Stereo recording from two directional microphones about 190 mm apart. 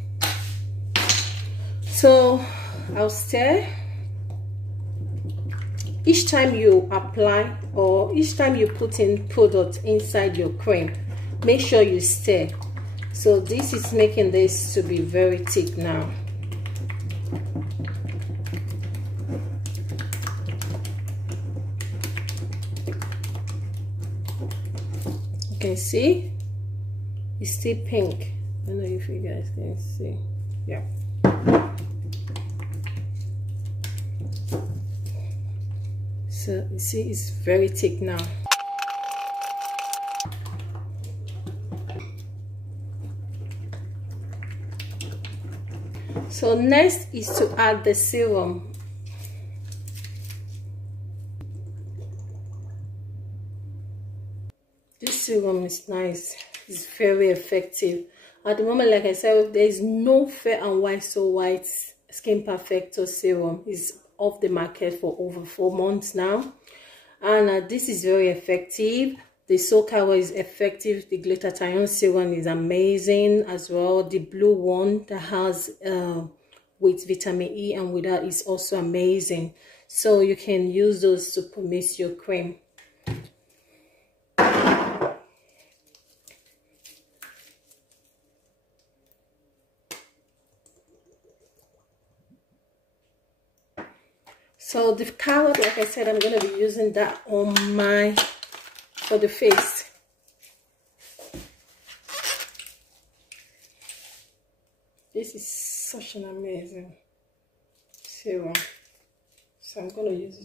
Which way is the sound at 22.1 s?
25° left (ahead or behind).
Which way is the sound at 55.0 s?
50° left (ahead or behind).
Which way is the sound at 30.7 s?
50° left (ahead or behind).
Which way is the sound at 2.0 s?
55° left (ahead or behind).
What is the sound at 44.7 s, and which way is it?
Typing, 30° left (ahead or behind).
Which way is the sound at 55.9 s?
50° left (ahead or behind).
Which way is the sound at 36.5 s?
Centre (ahead or behind).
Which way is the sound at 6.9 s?
50° left (ahead or behind).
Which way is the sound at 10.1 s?
50° left (ahead or behind).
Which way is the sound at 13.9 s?
55° left (ahead or behind).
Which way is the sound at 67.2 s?
55° left (ahead or behind).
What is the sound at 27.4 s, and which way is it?
A woman's voice, 45° left (ahead or behind).